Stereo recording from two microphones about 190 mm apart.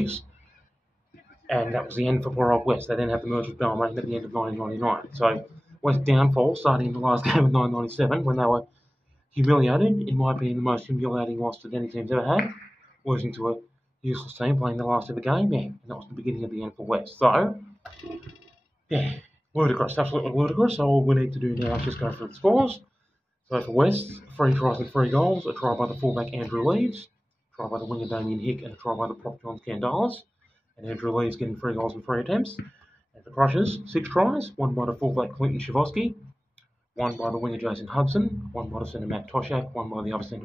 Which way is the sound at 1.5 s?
5° left (ahead or behind).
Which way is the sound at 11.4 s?
10° right (ahead or behind).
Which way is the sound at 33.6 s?
35° right (ahead or behind).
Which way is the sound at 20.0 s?
Centre (ahead or behind).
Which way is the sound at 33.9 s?
10° right (ahead or behind).